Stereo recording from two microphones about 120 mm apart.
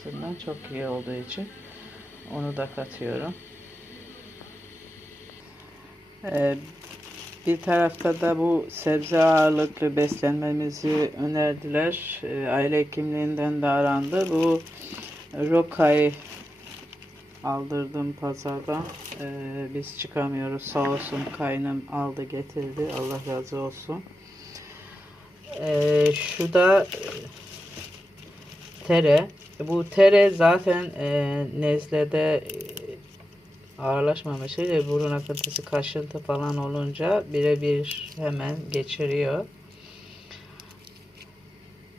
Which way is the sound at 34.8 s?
5° left (ahead or behind).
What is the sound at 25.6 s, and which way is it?
Speech, 5° right (ahead or behind).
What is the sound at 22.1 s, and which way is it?
Speech, 25° right (ahead or behind).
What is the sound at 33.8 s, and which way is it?
Speech, 10° right (ahead or behind).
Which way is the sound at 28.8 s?
5° right (ahead or behind).